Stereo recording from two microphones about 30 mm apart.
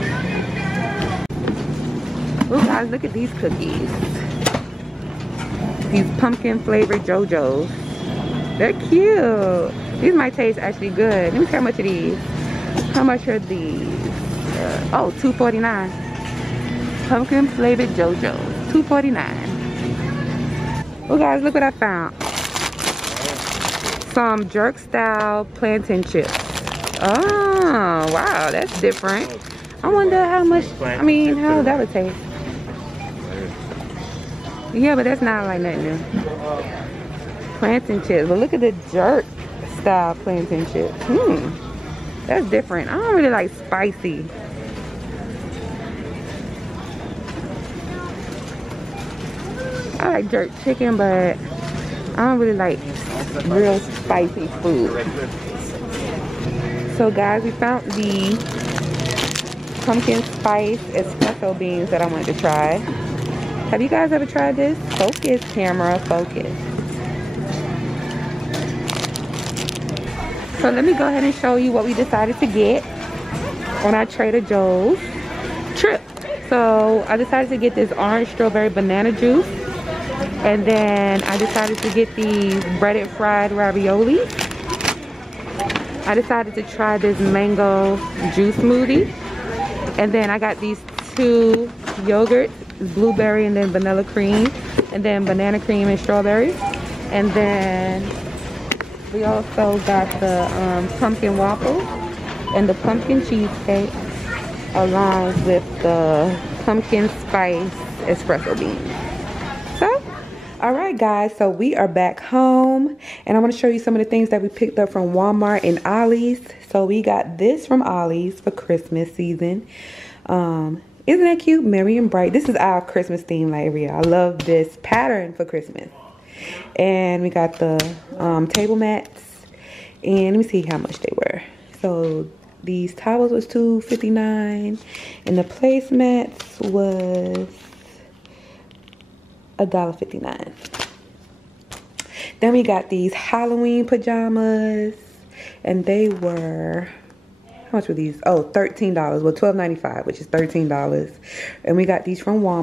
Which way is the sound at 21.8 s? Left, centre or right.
Centre.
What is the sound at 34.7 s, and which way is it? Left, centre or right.
Speech, centre.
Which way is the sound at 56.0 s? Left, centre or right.
Centre.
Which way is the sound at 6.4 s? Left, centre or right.
Centre.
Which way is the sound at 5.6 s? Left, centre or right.
Centre.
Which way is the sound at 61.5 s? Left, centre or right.
Centre.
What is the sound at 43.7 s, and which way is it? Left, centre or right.
Speech, centre.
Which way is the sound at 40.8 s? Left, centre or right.
Right.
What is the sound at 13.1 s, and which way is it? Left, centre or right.
Speech, centre.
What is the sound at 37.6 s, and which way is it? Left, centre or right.
Speech, right.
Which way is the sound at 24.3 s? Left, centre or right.
Centre.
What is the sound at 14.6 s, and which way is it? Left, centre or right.
Speech, centre.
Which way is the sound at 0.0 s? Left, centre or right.
Centre.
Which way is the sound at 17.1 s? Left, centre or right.
Centre.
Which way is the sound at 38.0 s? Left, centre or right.
Centre.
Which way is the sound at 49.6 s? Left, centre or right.
Centre.